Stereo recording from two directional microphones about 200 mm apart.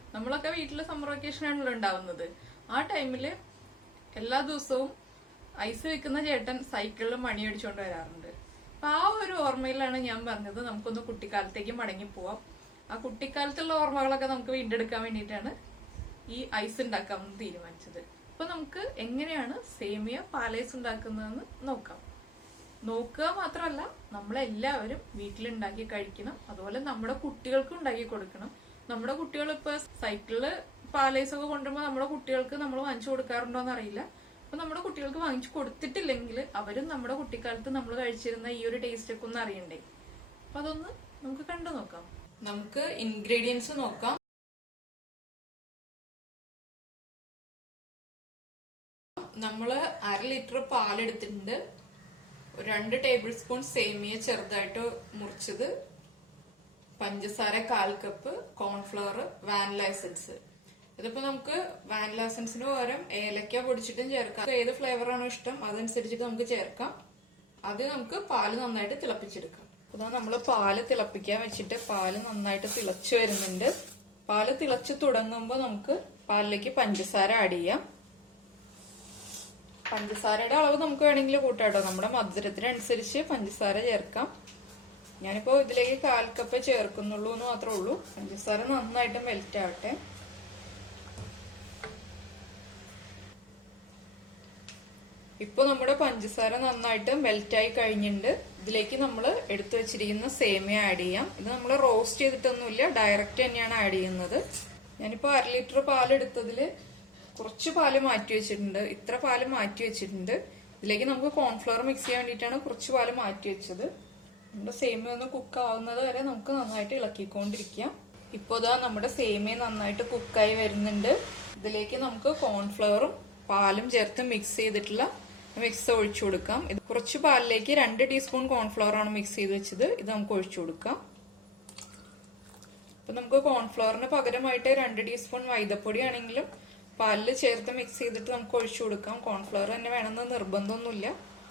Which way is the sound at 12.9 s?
5° right (ahead or behind).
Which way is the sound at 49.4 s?
30° left (ahead or behind).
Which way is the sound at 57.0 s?
30° left (ahead or behind).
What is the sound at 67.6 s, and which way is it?
A woman's voice, 30° left (ahead or behind).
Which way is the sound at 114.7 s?
30° left (ahead or behind).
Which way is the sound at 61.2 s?
35° left (ahead or behind).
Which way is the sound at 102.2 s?
40° left (ahead or behind).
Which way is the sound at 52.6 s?
30° left (ahead or behind).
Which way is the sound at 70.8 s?
40° left (ahead or behind).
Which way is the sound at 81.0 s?
35° left (ahead or behind).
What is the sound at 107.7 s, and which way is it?
A woman's voice, 40° left (ahead or behind).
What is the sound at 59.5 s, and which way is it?
A woman's voice, 35° left (ahead or behind).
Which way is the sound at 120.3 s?
30° left (ahead or behind).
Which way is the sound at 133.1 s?
35° left (ahead or behind).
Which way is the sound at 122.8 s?
35° left (ahead or behind).